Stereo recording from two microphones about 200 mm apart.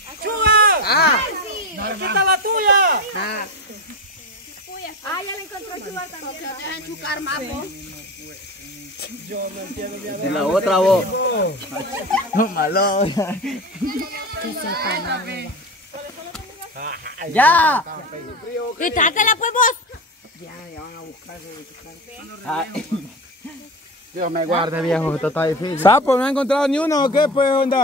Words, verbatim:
¡Chuga! Ah. ¡Aquí está la tuya! Ah. Ah, ya le encontró Chuga también. Porque te dejan chucar más, vos. Yo no entiendo ya de la otra voz. No malo. ¡Ya! ¡Y trátela pues vos! Ya, ya van a buscar. Dios me guarde, viejo, esto está difícil. ¿Sapo? ¿No ha encontrado ni uno o qué? Pues onda.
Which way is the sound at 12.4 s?
45° left (ahead or behind).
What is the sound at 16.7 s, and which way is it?
Snake, 45° right (ahead or behind).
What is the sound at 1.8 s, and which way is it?
Speech, 55° right (ahead or behind).